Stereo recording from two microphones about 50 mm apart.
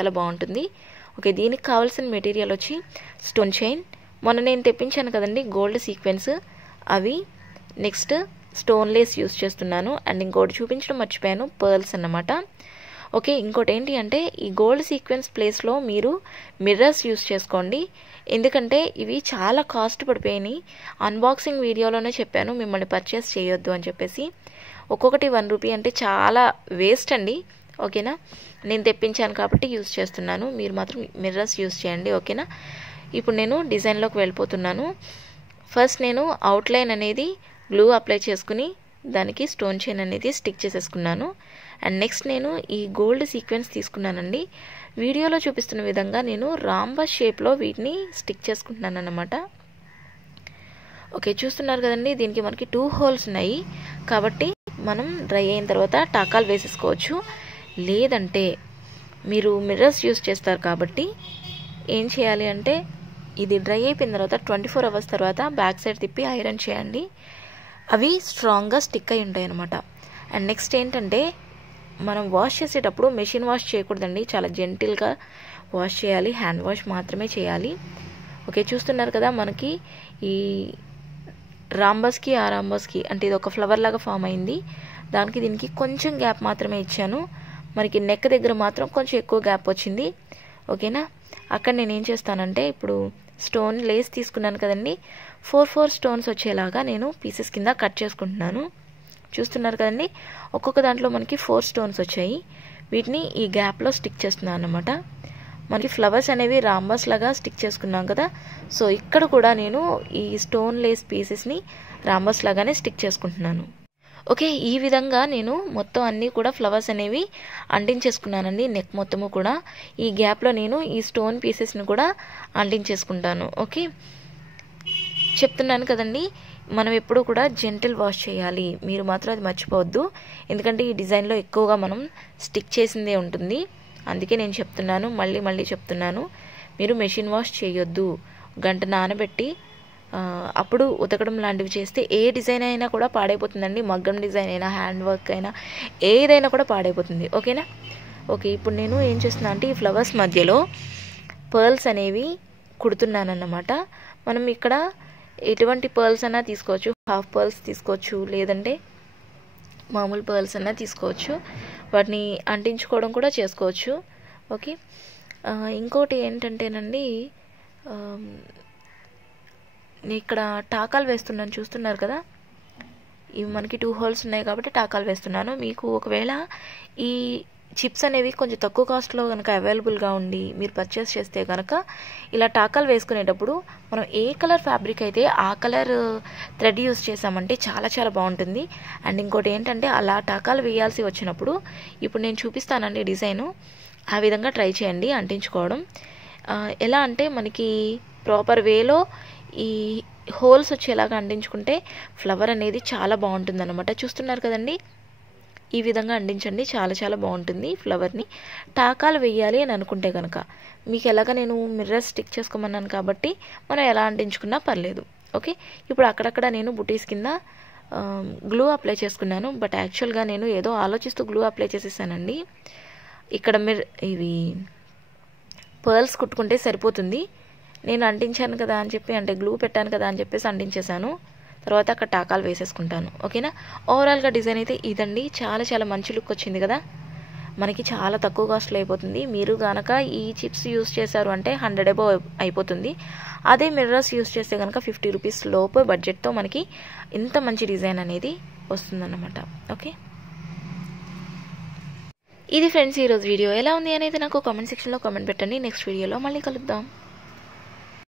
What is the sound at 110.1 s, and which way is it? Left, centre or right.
A woman's voice, right.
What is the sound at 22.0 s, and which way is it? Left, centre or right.
Speech, centre.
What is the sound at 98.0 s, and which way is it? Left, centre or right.
A woman's voice, right.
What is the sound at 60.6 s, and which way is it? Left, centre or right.
A woman's voice, right.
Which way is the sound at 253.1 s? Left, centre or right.
Right.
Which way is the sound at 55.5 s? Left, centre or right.
Right.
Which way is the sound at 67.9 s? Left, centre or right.
Right.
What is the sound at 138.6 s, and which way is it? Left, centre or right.
A woman's voice, centre.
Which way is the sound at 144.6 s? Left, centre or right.
Right.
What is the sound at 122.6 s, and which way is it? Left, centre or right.
A woman's voice, centre.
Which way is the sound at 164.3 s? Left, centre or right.
Right.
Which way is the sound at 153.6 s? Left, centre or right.
Right.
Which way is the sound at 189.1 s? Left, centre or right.
Right.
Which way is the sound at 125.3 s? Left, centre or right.
Centre.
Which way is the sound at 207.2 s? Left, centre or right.
Centre.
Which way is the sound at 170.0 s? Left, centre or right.
Right.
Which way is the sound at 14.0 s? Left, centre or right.
Centre.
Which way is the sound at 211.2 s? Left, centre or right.
Right.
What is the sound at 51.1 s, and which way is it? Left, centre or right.
A woman's voice, right.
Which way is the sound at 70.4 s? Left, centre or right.
Right.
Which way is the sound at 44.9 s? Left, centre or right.
Right.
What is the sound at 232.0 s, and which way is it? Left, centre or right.
A woman's voice, centre.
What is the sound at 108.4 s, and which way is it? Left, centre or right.
A woman's voice, right.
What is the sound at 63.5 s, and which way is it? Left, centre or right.
A woman's voice, right.